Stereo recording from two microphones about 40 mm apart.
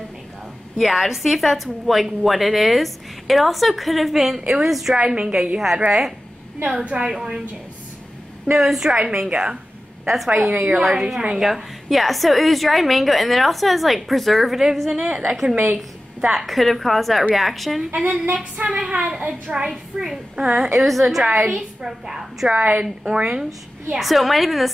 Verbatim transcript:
mango. Yeah, to see if that's like what it is. It also could have been, it was dried mango you had, right? No, dried oranges. No, it was dried mango. That's why oh, you know you're yeah, allergic yeah, to mango. Yeah. yeah, so it was dried mango, and then it also has like preservatives in it that could make, that could have caused that reaction. And then next time I had a dried fruit, uh, it was a my dried, face broke out. dried orange. Yeah. So it might have been the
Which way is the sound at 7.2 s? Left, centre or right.
Centre.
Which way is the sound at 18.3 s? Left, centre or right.
Right.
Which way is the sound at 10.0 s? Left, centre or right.
Centre.